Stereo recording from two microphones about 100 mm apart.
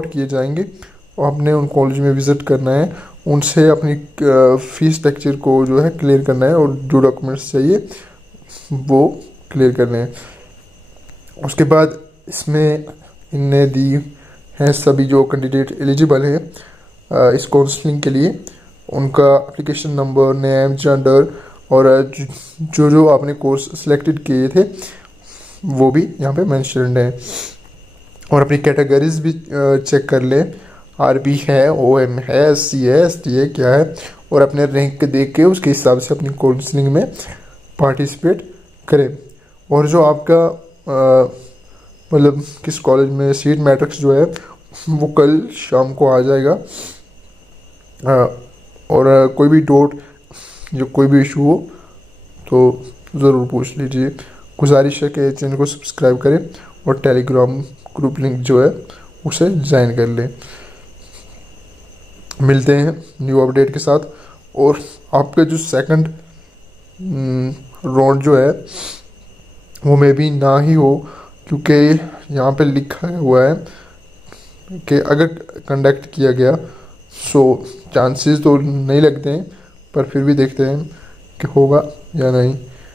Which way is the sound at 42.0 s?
15° right (ahead or behind).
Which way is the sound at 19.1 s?
20° right (ahead or behind).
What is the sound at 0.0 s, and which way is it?
Speech, 15° right (ahead or behind).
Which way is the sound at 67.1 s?
5° right (ahead or behind).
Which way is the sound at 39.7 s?
15° right (ahead or behind).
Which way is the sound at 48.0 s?
15° right (ahead or behind).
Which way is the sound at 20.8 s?
15° right (ahead or behind).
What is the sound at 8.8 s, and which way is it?
Speech, 15° right (ahead or behind).